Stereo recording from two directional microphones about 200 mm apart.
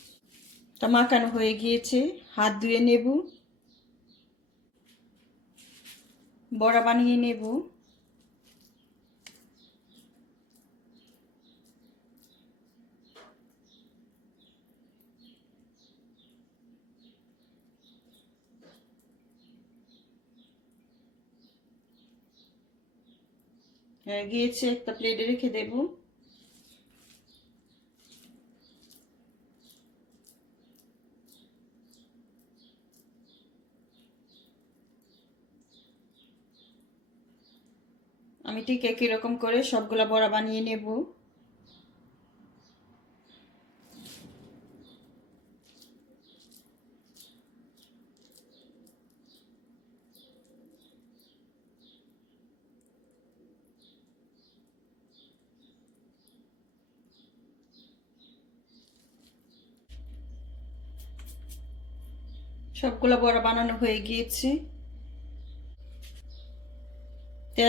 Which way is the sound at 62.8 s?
35° left (ahead or behind).